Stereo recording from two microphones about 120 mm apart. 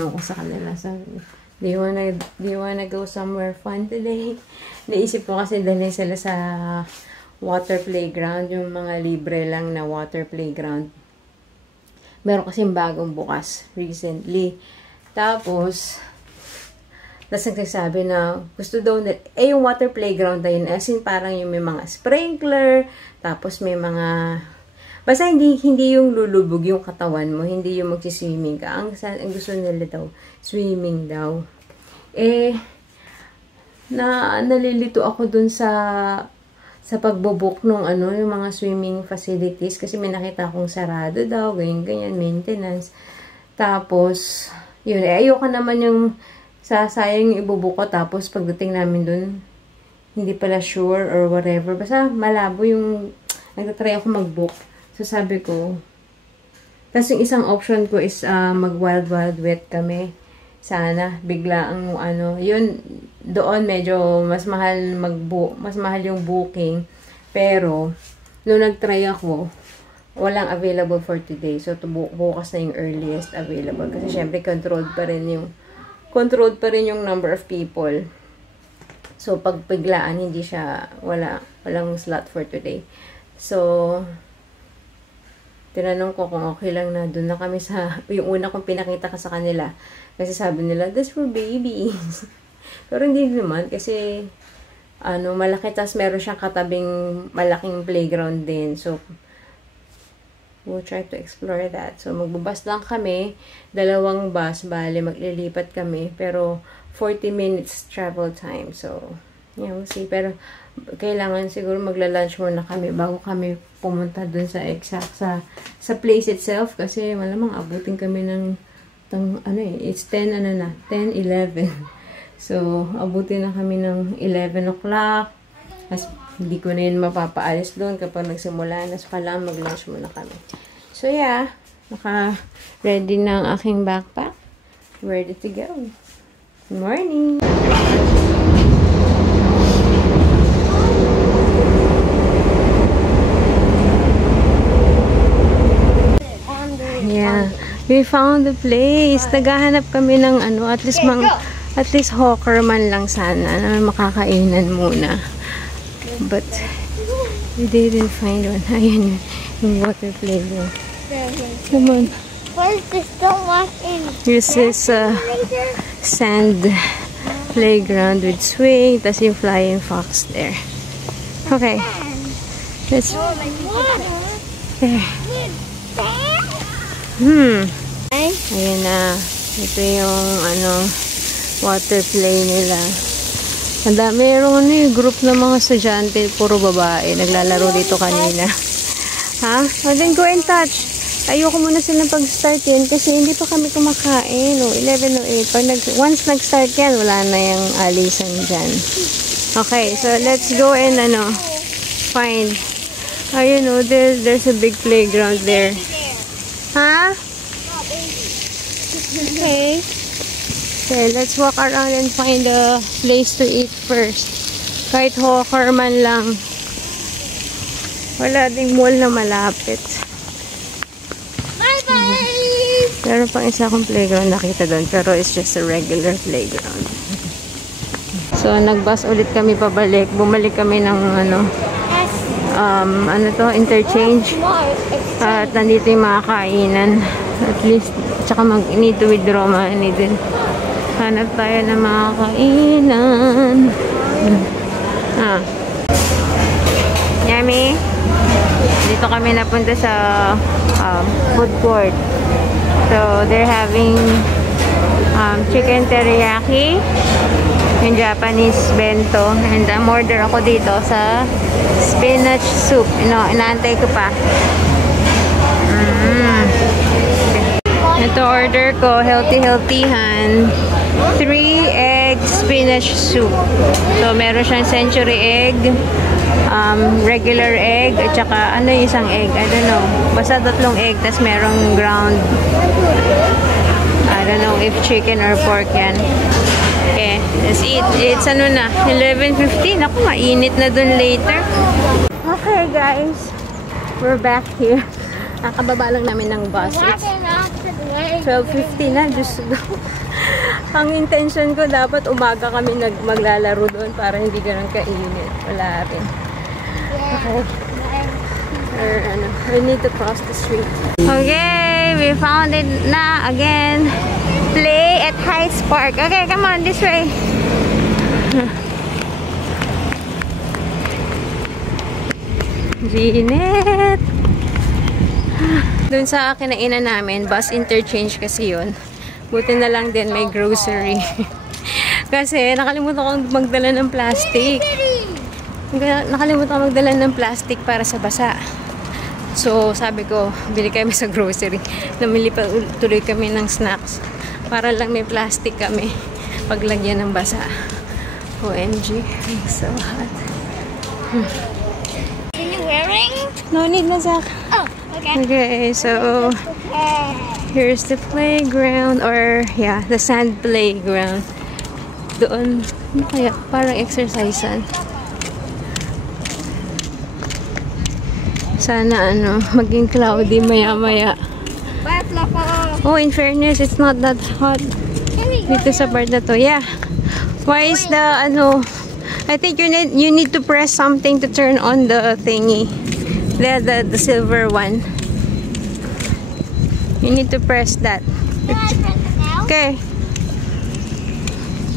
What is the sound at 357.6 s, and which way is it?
Speech, 10° right (ahead or behind).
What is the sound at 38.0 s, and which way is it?
Speech, 25° right (ahead or behind).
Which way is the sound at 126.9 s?
15° right (ahead or behind).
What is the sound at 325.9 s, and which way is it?
A woman's voice, 10° left (ahead or behind).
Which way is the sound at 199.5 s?
10° right (ahead or behind).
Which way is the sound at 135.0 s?
20° right (ahead or behind).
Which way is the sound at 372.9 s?
30° right (ahead or behind).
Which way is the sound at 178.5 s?
5° right (ahead or behind).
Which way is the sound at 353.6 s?
45° right (ahead or behind).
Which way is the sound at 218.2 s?
10° right (ahead or behind).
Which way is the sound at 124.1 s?
15° right (ahead or behind).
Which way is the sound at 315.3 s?
15° right (ahead or behind).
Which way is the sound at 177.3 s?
15° right (ahead or behind).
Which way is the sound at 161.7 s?
40° right (ahead or behind).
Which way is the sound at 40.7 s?
15° right (ahead or behind).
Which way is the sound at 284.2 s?
20° right (ahead or behind).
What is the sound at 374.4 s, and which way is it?
Speech, 65° right (ahead or behind).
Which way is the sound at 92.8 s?
20° right (ahead or behind).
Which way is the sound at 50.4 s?
30° right (ahead or behind).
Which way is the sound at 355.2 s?
30° right (ahead or behind).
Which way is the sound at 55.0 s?
20° right (ahead or behind).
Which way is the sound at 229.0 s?
30° right (ahead or behind).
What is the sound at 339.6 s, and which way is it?
A woman's voice, 5° left (ahead or behind).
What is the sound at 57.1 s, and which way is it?
Speech, 15° right (ahead or behind).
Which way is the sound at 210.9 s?
25° right (ahead or behind).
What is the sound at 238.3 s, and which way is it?
Speech, 25° right (ahead or behind).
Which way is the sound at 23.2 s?
25° right (ahead or behind).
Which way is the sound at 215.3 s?
5° right (ahead or behind).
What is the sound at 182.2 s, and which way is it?
Speech, 25° right (ahead or behind).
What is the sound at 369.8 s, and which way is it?
Speech, 40° right (ahead or behind).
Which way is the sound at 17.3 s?
25° right (ahead or behind).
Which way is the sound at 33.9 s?
20° right (ahead or behind).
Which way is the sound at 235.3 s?
20° right (ahead or behind).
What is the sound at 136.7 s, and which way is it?
Speech, 20° right (ahead or behind).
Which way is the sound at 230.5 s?
25° right (ahead or behind).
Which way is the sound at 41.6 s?
35° right (ahead or behind).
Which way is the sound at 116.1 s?
15° right (ahead or behind).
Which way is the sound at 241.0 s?
20° right (ahead or behind).